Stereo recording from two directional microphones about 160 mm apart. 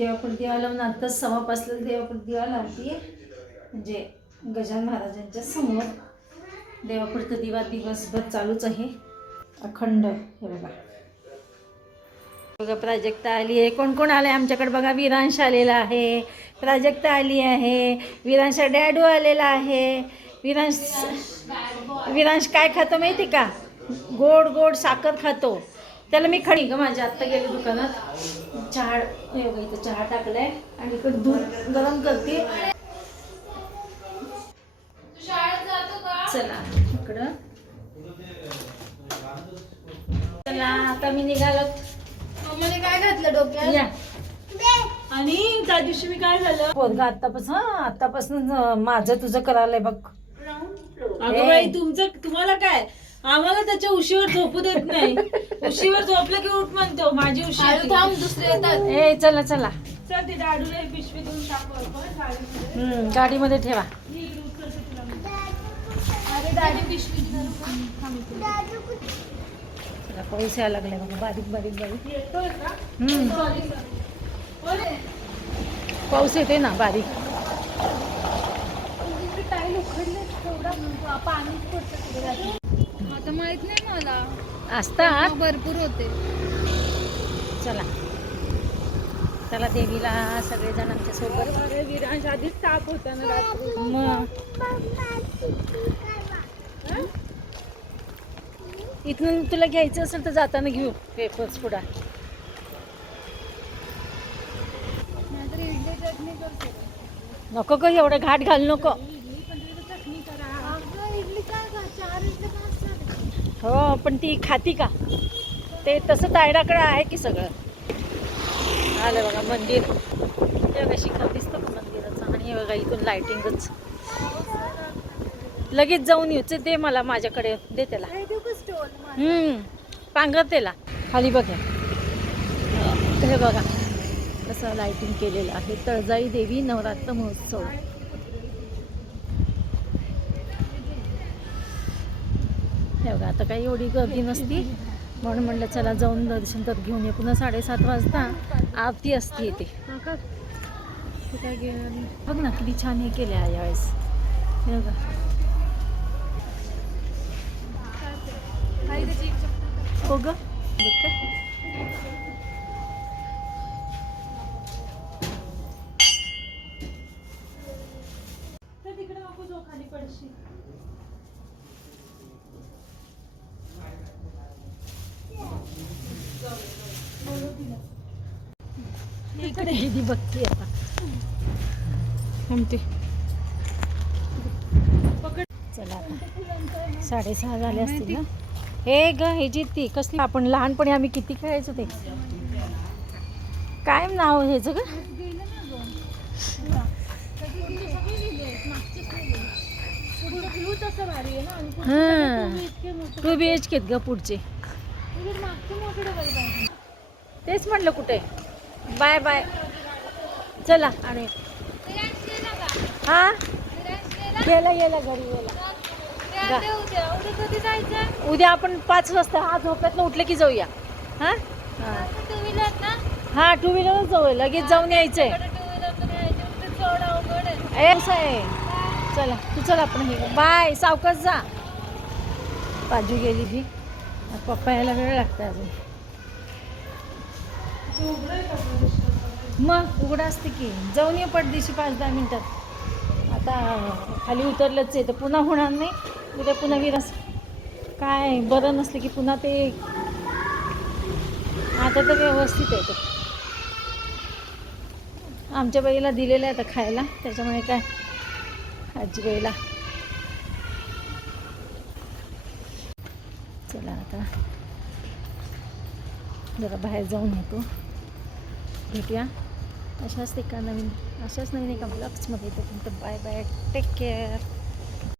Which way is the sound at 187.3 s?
5° right (ahead or behind).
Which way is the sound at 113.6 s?
5° right (ahead or behind).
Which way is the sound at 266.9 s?
5° right (ahead or behind).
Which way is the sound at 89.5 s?
5° right (ahead or behind).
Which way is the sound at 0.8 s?
5° left (ahead or behind).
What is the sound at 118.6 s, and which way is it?
Vehicle, 45° right (ahead or behind).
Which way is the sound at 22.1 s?
5° right (ahead or behind).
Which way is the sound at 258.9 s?
5° right (ahead or behind).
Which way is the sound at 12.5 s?
Centre (ahead or behind).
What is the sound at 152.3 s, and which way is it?
A woman's voice, 10° right (ahead or behind).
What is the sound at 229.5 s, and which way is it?
Speech, centre (ahead or behind).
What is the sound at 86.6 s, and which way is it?
Vehicle, 35° right (ahead or behind).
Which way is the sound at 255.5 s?
Centre (ahead or behind).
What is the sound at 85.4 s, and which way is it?
Speech, 65° right (ahead or behind).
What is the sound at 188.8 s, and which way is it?
Speech, 5° right (ahead or behind).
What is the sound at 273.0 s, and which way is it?
Speech, centre (ahead or behind).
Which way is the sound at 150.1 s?
20° right (ahead or behind).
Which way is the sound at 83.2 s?
65° right (ahead or behind).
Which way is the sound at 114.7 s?
10° right (ahead or behind).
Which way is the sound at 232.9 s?
10° left (ahead or behind).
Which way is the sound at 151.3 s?
55° right (ahead or behind).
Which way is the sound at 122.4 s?
Centre (ahead or behind).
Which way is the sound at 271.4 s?
5° right (ahead or behind).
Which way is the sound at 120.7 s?
5° right (ahead or behind).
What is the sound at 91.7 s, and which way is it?
Speech, 50° left (ahead or behind).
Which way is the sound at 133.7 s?
60° right (ahead or behind).